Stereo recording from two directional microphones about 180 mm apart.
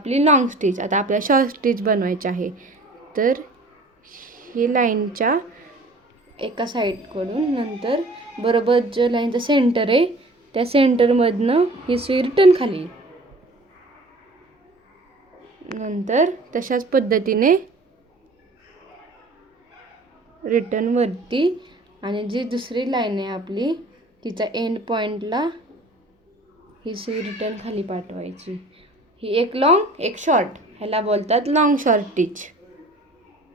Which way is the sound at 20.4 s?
50° right (ahead or behind).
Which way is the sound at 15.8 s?
40° right (ahead or behind).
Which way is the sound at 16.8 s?
50° right (ahead or behind).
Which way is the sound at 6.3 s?
30° right (ahead or behind).